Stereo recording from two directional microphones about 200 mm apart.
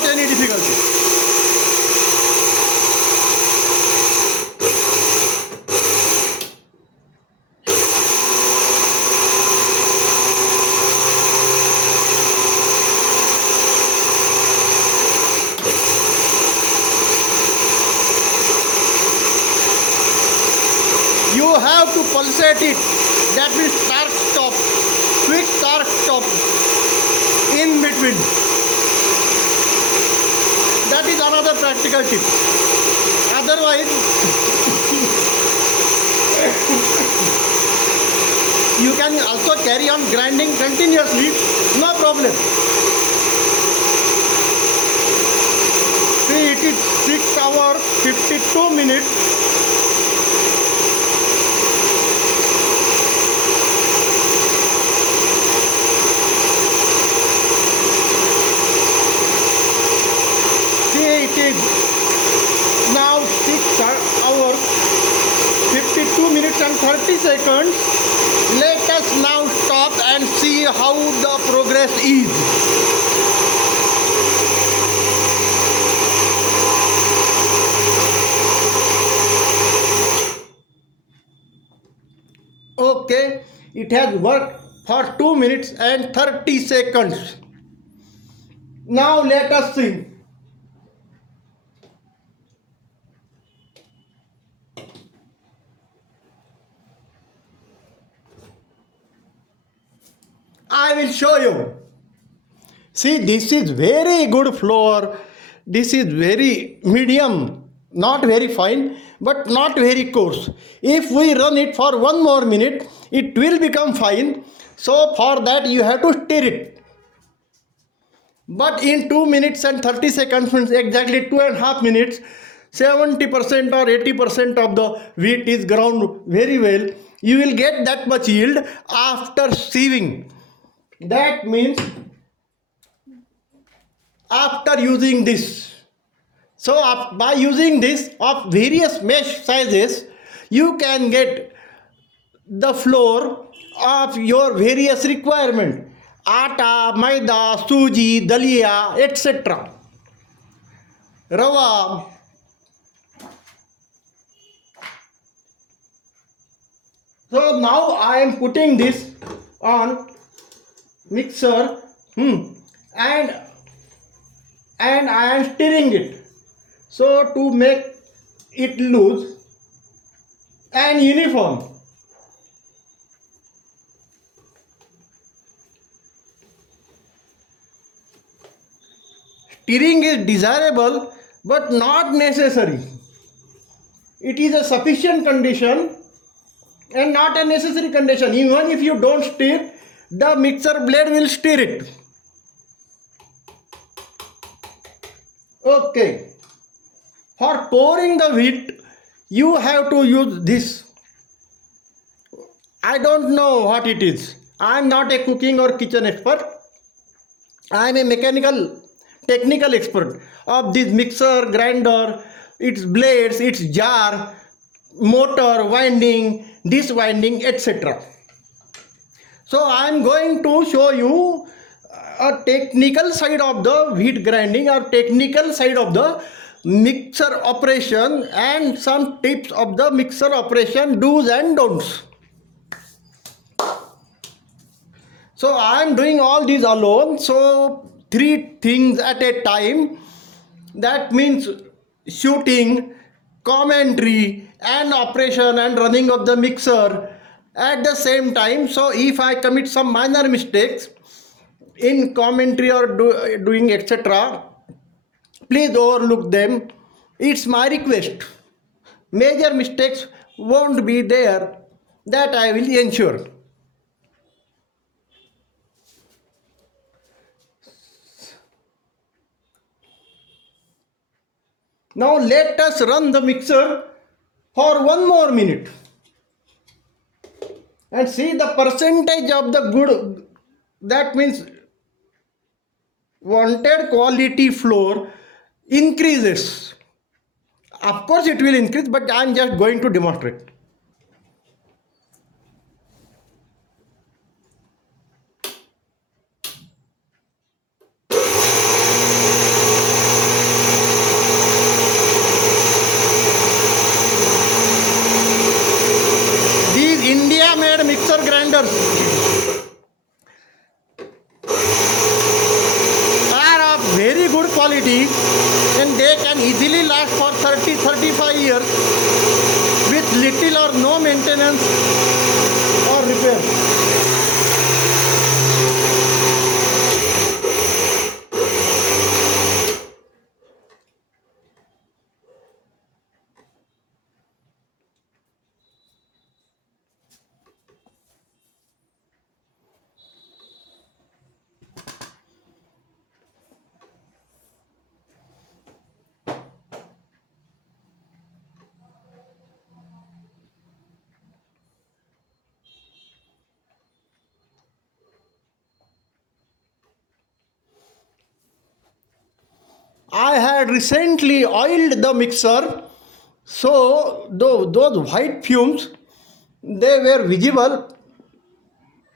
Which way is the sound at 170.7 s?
45° left (ahead or behind).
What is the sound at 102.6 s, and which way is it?
A man's voice, 30° left (ahead or behind).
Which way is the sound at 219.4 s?
55° left (ahead or behind).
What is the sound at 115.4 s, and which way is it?
Speech, 25° left (ahead or behind).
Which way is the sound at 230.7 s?
45° left (ahead or behind).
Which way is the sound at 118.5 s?
55° left (ahead or behind).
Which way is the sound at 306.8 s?
55° left (ahead or behind).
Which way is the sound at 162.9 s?
50° left (ahead or behind).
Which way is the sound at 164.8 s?
45° left (ahead or behind).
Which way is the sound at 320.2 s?
50° left (ahead or behind).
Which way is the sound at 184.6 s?
40° left (ahead or behind).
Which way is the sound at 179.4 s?
45° left (ahead or behind).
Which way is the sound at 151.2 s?
55° left (ahead or behind).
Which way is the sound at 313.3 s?
55° left (ahead or behind).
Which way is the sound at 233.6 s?
30° left (ahead or behind).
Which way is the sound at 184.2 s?
45° left (ahead or behind).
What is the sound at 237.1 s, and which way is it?
A man's voice, 55° left (ahead or behind).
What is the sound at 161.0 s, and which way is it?
Speech, 45° left (ahead or behind).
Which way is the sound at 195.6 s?
50° left (ahead or behind).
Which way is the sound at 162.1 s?
55° left (ahead or behind).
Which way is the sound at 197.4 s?
50° left (ahead or behind).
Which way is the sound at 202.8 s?
50° left (ahead or behind).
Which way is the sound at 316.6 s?
55° left (ahead or behind).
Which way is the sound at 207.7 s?
55° left (ahead or behind).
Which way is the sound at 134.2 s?
50° left (ahead or behind).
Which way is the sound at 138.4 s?
40° left (ahead or behind).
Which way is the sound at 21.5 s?
55° left (ahead or behind).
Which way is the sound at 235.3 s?
55° left (ahead or behind).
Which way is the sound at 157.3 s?
40° left (ahead or behind).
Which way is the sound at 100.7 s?
55° left (ahead or behind).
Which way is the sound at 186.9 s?
45° left (ahead or behind).